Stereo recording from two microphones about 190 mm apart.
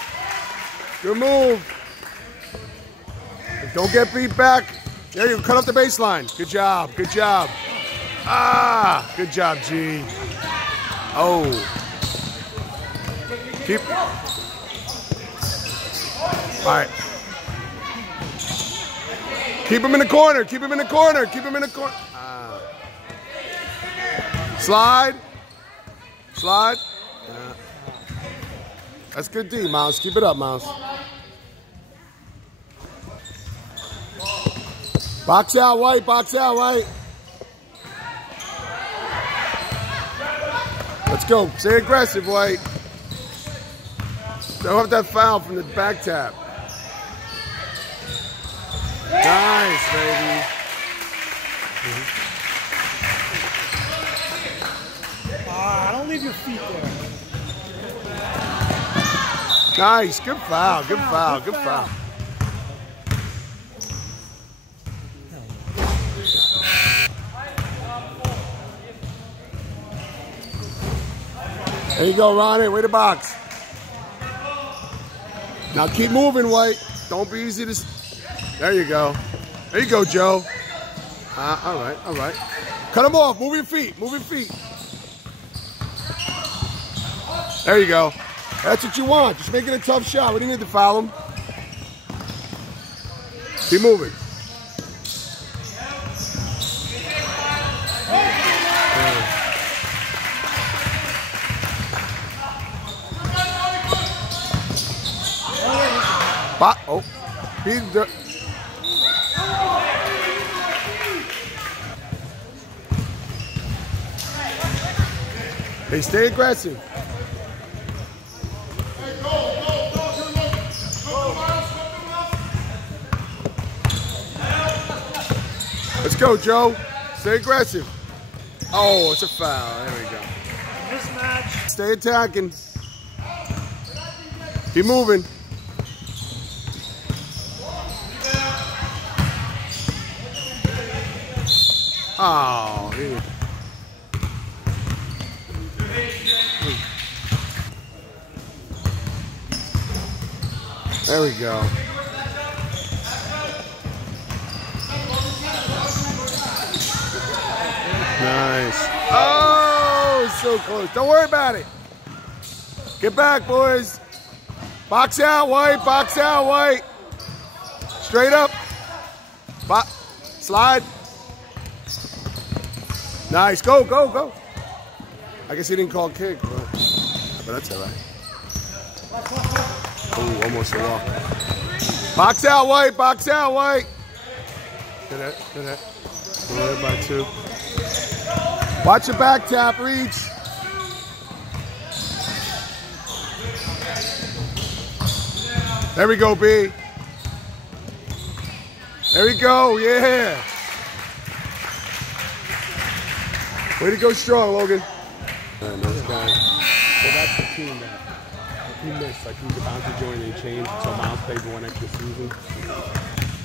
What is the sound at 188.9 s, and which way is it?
Speech, 20° right (ahead or behind).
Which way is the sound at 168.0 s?
5° right (ahead or behind).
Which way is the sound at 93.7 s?
10° right (ahead or behind).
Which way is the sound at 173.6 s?
10° right (ahead or behind).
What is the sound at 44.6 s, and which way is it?
A man's voice, centre (ahead or behind).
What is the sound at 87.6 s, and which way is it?
Speech, 5° left (ahead or behind).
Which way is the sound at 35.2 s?
25° right (ahead or behind).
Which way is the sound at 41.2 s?
25° right (ahead or behind).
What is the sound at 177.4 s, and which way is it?
Speech, 15° left (ahead or behind).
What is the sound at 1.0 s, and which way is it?
Speech, 15° right (ahead or behind).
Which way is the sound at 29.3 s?
20° right (ahead or behind).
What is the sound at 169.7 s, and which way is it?
Speech, centre (ahead or behind).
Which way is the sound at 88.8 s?
35° right (ahead or behind).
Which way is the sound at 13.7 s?
10° right (ahead or behind).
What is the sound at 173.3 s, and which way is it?
Speech, 15° left (ahead or behind).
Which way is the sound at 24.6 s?
10° left (ahead or behind).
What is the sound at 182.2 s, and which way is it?
Speech, 5° left (ahead or behind).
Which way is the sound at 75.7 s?
30° right (ahead or behind).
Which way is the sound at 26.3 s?
10° left (ahead or behind).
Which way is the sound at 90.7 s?
15° right (ahead or behind).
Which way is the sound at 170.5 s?
15° left (ahead or behind).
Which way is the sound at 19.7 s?
Centre (ahead or behind).